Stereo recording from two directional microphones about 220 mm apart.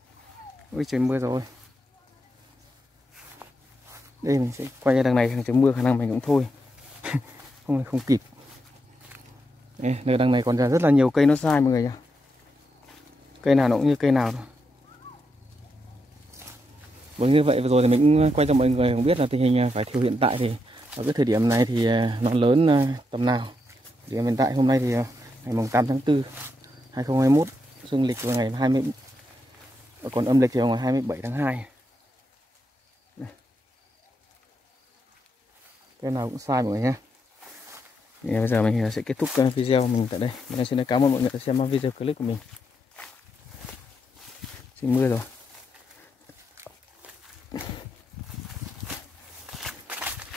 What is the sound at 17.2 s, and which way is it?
Speech, 25° right (ahead or behind).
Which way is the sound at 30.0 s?
15° right (ahead or behind).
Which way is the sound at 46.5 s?
10° right (ahead or behind).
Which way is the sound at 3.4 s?
10° right (ahead or behind).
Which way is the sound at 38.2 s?
10° left (ahead or behind).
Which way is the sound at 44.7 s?
10° left (ahead or behind).